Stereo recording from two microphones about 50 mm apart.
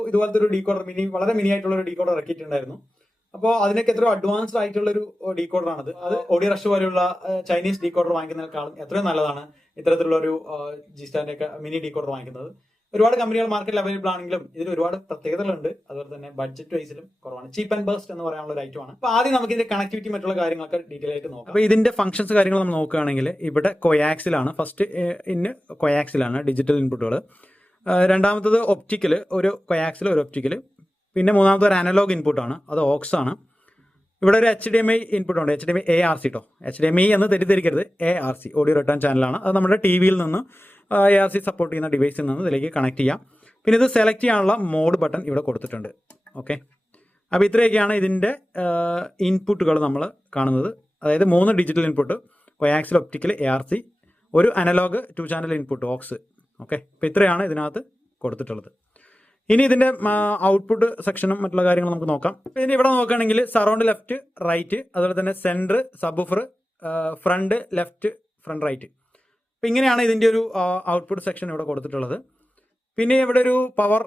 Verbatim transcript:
ഇതുപോലത്തെ ഒരു decoder mini വളരെ മിനി ആയിട്ടുള്ള ഒരു ഡീകോഡർ ഇറക്കിയിട്ടുണ്ടായിരുന്നു. അപ്പോൾ അതിനൊക്കെ എത്രയോ അഡ്വാൻസ്ഡ് ആയിട്ടുള്ള ഒരു ഡീകോഡറാണത്. അത് ഓഡി റഷ് പോലെയുള്ള ചൈനീസ് ഡീകോഡർ വാങ്ങിക്കുന്നതിനേക്കാളും എത്രയോ നല്ലതാണ് ഇത്തരത്തിലുള്ള ഒരു ജി സ്റ്റാറിന്റെ ഒക്കെ മിനി ഡീകോഡർ വാങ്ങിക്കുന്നത്. ഒരുപാട് കമ്പനികൾ മാർക്കറ്റിൽ അവൈലബിൾ ആണെങ്കിലും ഇതിന് ഒരുപാട് പ്രത്യേകതകളുണ്ട്. അതുപോലെ തന്നെ ബഡ്ജറ്റ് വൈസിലും കുറവാണ്. ചീപ്പ് ആൻഡ് ബെസ്റ്റ് എന്ന് പറയാനുള്ള ഒരു ഐറ്റമാണ്. അപ്പൊ ആദ്യം നമുക്ക് ഇതിന്റെ കണക്ടിവിറ്റി മറ്റുള്ള കാര്യങ്ങളൊക്കെ ഡീറ്റെയിൽ ആയിട്ട് നോക്കാം. അപ്പൊ ഇതിന്റെ ഫംഗ്ഷൻസ് കാര്യങ്ങൾ നമ്മൾ നോക്കുകയാണെങ്കിൽ ഇവിടെ കൊയാക്സിലാണ്. ഫസ്റ്റ് ഇന്ന് കൊയാക്സിലാണ് ഡിജിറ്റൽ ഇൻപുട്ടുകൾ. രണ്ടാമത്തത് ഒപ്റ്റിക്കൽ, ഒരു കൊയാക്സിൽ ഒരു ഒപ്റ്റിക്കൽ. പിന്നെ മൂന്നാമത്തെ ഒരു അനലോഗ് ഇൻപുട്ടാണ്, അത് ഓക്സ് ആണ്. ഇവിടെ ഒരു H D M I input ഉണ്ട്, H D M I A R C കേട്ടോ. എച്ച് ഡി എം ഐ എന്ന് തെറ്റിദ്ധരിക്കരുത്, A R C audio return ചാനലാണ്. അത് നമ്മുടെ ടി വിയിൽ നിന്ന് എ ആർ സി സപ്പോർട്ട് ചെയ്യുന്ന ഡിവൈസിൽ നിന്ന് ഇതിലേക്ക് കണക്ട് ചെയ്യാം. പിന്നെ ഇത് സെലക്ട് ചെയ്യാനുള്ള മോഡ് ബട്ടൺ ഇവിടെ കൊടുത്തിട്ടുണ്ട്. ഓക്കെ, അപ്പോൾ ഇത്രയൊക്കെയാണ് ഇതിൻ്റെ ഇൻപുട്ടുകൾ നമ്മൾ കാണുന്നത്. അതായത് മൂന്ന് digital input, കൊയാക്സിൽ, optical, A R C, ഒരു analogue to channel input aux. Okay, അപ്പോൾ ഇത്രയാണ് ഇതിനകത്ത് കൊടുത്തിട്ടുള്ളത്. ഇനി ഇതിൻ്റെ ഔട്ട്പുട്ട് സെക്ഷനും മറ്റുള്ള കാര്യങ്ങൾ നമുക്ക് നോക്കാം. ഇനി ഇവിടെ നോക്കുകയാണെങ്കിൽ സറൗണ്ട് ലെഫ്റ്റ് റൈറ്റ്, അതുപോലെ തന്നെ centre, subwoofer, front left, front right. അപ്പം ഇങ്ങനെയാണ് ഇതിൻ്റെ ഒരു ഔട്ട്പുട്ട് സെക്ഷൻ ഇവിടെ കൊടുത്തിട്ടുള്ളത്. പിന്നെ ഇവിടെ ഒരു പവർ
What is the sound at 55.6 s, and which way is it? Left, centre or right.
Speech, left.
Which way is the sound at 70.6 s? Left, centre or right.
Left.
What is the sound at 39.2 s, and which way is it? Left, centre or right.
Speech, left.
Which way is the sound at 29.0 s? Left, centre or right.
Centre.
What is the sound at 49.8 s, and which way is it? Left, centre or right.
Speech, left.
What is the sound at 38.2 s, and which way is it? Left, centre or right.
Speech, left.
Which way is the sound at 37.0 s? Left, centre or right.
Left.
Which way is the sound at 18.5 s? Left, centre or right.
Centre.